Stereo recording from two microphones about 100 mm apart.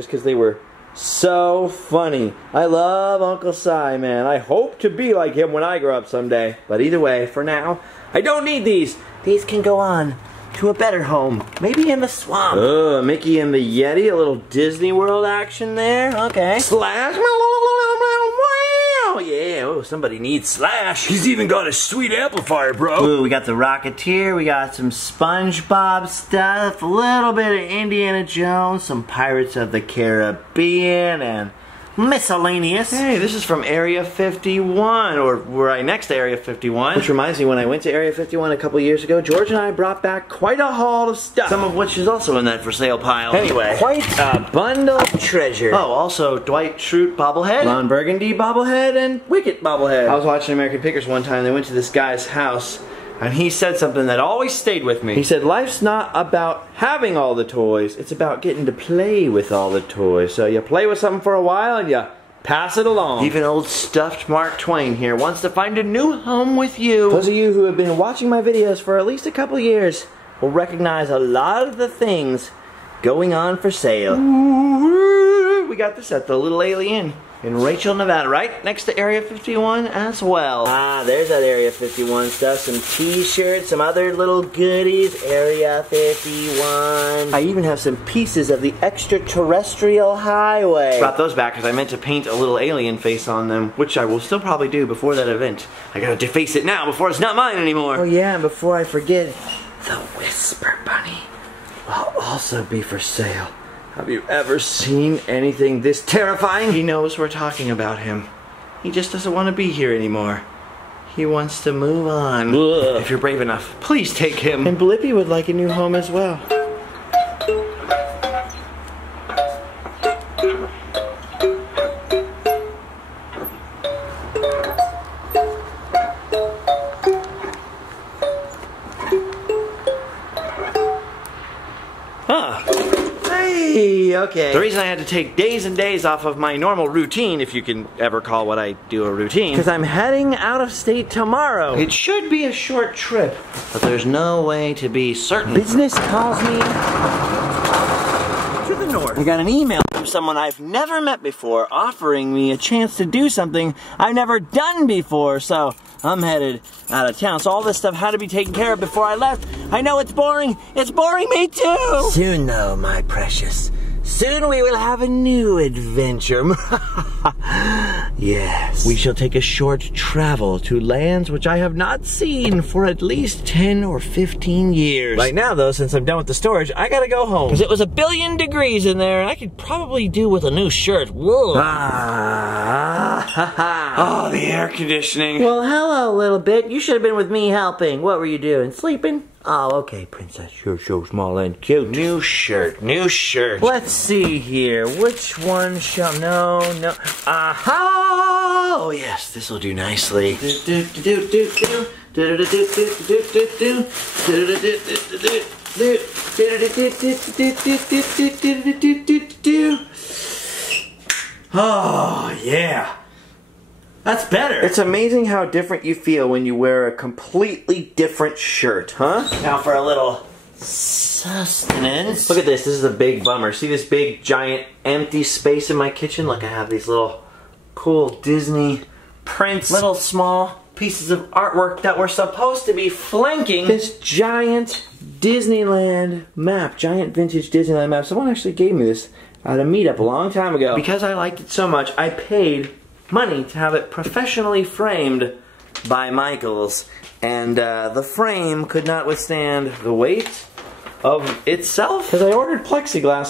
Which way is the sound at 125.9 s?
25° right (ahead or behind).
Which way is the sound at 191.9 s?
5° right (ahead or behind).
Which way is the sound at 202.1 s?
15° right (ahead or behind).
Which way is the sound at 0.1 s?
10° right (ahead or behind).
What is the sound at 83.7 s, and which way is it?
Speech, 25° right (ahead or behind).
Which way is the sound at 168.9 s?
10° right (ahead or behind).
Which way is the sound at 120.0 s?
10° left (ahead or behind).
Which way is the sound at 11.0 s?
15° left (ahead or behind).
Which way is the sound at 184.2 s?
5° right (ahead or behind).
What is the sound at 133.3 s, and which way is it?
Speech, 5° right (ahead or behind).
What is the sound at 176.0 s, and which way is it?
Speech, 20° right (ahead or behind).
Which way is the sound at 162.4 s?
35° right (ahead or behind).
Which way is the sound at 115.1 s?
Centre (ahead or behind).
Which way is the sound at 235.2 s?
50° right (ahead or behind).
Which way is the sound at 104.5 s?
5° right (ahead or behind).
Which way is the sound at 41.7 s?
15° right (ahead or behind).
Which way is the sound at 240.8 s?
10° left (ahead or behind).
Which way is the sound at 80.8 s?
50° right (ahead or behind).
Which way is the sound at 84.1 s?
35° right (ahead or behind).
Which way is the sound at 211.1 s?
Centre (ahead or behind).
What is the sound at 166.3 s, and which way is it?
Speech, 40° right (ahead or behind).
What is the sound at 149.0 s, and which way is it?
Speech, 15° left (ahead or behind).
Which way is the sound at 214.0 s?
Centre (ahead or behind).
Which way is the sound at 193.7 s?
15° right (ahead or behind).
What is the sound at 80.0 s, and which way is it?
Speech, 10° left (ahead or behind).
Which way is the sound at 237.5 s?
15° right (ahead or behind).